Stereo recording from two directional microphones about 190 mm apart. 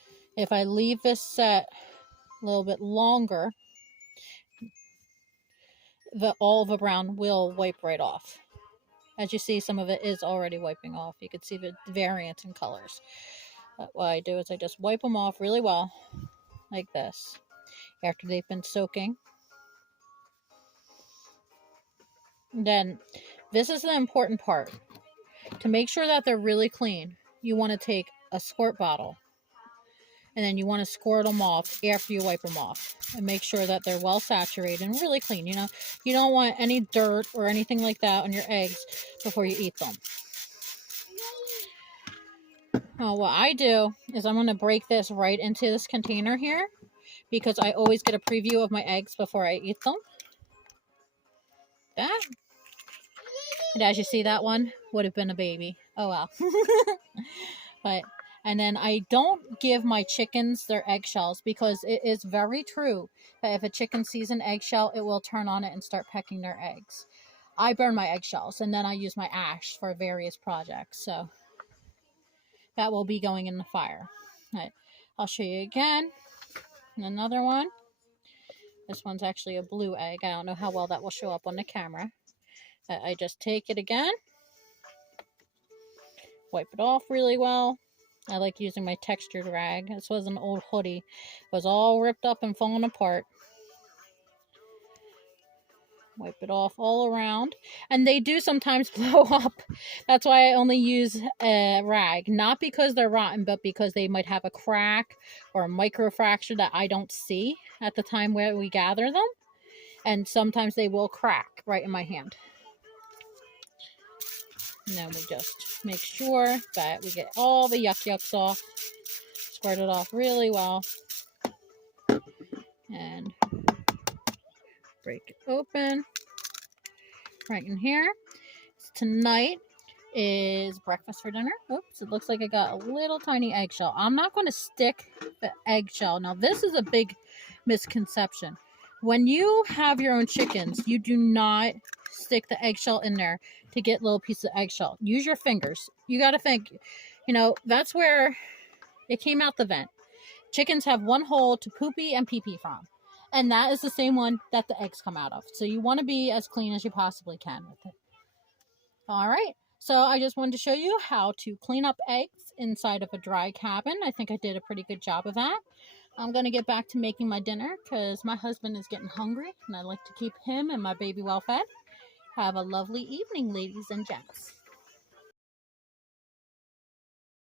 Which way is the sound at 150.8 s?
30° right (ahead or behind).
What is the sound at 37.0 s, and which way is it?
A woman's voice, 35° right (ahead or behind).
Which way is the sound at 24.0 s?
40° right (ahead or behind).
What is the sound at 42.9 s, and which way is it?
A woman's voice, 40° right (ahead or behind).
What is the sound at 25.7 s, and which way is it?
Speech, 40° right (ahead or behind).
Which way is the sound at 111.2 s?
40° right (ahead or behind).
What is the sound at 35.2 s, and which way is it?
Speech, 55° right (ahead or behind).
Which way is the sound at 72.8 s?
35° right (ahead or behind).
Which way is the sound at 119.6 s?
40° right (ahead or behind).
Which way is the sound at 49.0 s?
30° right (ahead or behind).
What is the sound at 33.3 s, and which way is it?
A woman's voice, 40° right (ahead or behind).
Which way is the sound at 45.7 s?
40° right (ahead or behind).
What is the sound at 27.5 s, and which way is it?
A woman's voice, 40° right (ahead or behind).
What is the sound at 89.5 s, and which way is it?
Speech, 40° right (ahead or behind).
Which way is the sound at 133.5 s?
25° right (ahead or behind).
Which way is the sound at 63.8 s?
75° right (ahead or behind).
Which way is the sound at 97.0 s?
40° right (ahead or behind).